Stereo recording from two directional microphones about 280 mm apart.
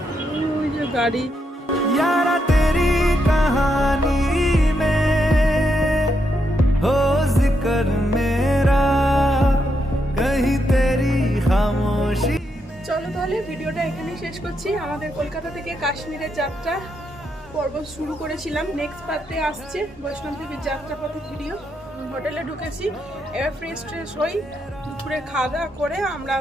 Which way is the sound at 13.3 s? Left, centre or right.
Centre.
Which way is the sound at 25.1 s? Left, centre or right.
Centre.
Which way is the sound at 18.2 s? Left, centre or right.
Centre.